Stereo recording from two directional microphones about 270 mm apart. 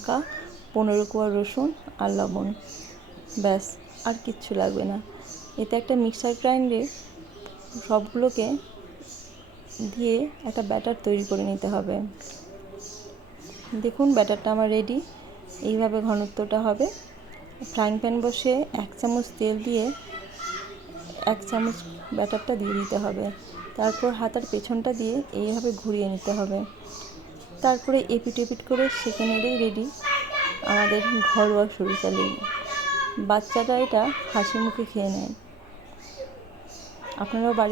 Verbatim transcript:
লঙ্কা, পনেরো কোয়া রসুন আর লবণ, ব্যাস আর কিচ্ছু লাগবে না। এতে একটা মিক্সার গ্রাইন্ডারে সবগুলোকে দিয়ে একটা ব্যাটার তৈরি করে নিতে হবে। দেখুন ব্যাটারটা আমার রেডি। এইভাবে ঘনত্বটা হবে। ফ্রাইং প্যান বসে এক চামচ তেল দিয়ে এক চামচ ব্যাটারটা দিয়ে দিতে হবে। তারপর হাতার পেছনটা দিয়ে এইভাবে ঘুরিয়ে নিতে হবে। তারপরে এপিট এপিট করে সেঁকে নিলেই রেডি আমাদের ঘরোয়া সরু চালের। বাচ্চারা এটা হাসি মুখে খেয়ে নেয়। আপনারাও বাড়ি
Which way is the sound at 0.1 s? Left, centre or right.
Centre.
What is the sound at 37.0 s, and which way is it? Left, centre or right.
A woman's voice, centre.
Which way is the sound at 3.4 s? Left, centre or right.
Centre.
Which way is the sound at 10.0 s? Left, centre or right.
Centre.